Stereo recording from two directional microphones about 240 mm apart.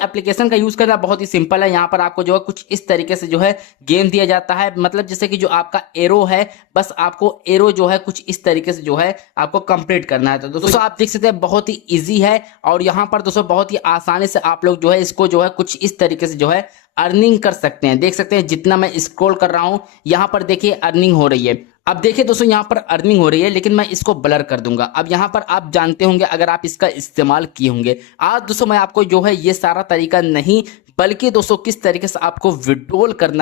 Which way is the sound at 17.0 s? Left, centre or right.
Left.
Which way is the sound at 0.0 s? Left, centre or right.
Left.